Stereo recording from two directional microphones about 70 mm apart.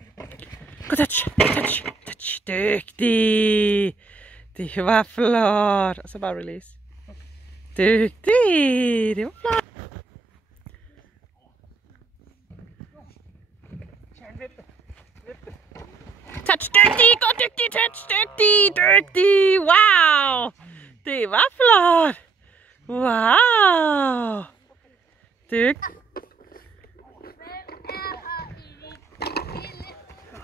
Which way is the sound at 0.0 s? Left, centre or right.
Left.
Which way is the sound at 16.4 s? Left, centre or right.
Left.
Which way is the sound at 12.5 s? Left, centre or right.
Left.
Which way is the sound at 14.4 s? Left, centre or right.
Centre.